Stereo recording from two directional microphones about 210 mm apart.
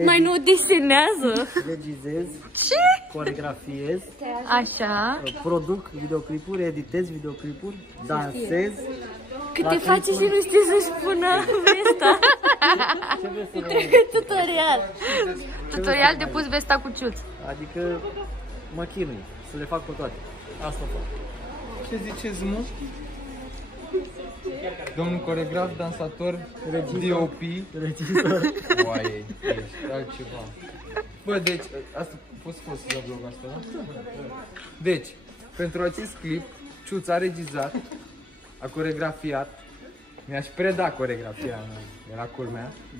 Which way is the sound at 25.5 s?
5° right (ahead or behind).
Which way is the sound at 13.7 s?
25° right (ahead or behind).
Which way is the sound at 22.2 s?
5° left (ahead or behind).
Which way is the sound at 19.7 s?
10° right (ahead or behind).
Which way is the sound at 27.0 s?
5° right (ahead or behind).